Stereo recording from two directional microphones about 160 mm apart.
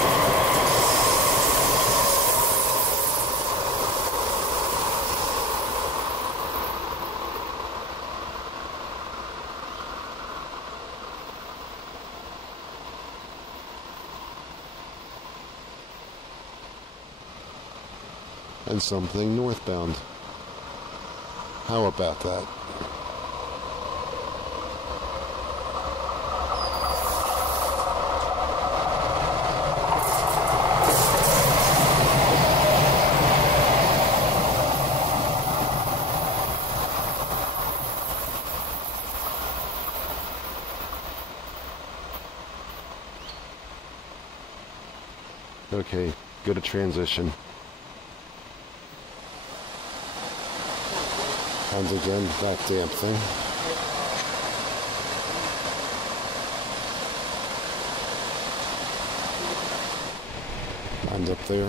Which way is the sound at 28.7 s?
20° right (ahead or behind).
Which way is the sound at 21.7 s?
35° right (ahead or behind).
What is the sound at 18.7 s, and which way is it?
Speech, 40° right (ahead or behind).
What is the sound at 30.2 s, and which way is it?
Train, 25° right (ahead or behind).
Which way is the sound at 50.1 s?
30° right (ahead or behind).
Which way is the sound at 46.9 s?
Centre (ahead or behind).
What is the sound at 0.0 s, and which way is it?
Train, 10° right (ahead or behind).